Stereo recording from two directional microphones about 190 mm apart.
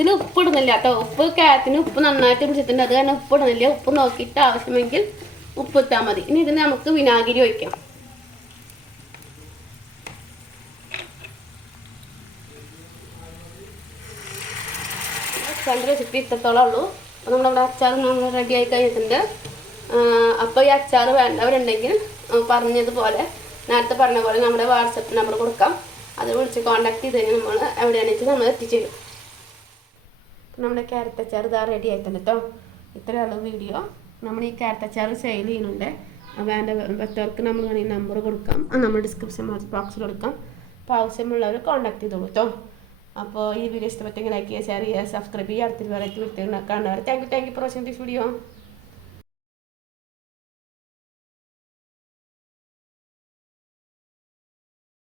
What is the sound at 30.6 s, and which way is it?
A woman's voice, 20° left (ahead or behind).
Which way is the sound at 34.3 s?
15° left (ahead or behind).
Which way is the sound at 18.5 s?
5° left (ahead or behind).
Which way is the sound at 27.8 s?
Centre (ahead or behind).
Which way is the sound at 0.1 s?
Centre (ahead or behind).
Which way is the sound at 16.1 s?
10° left (ahead or behind).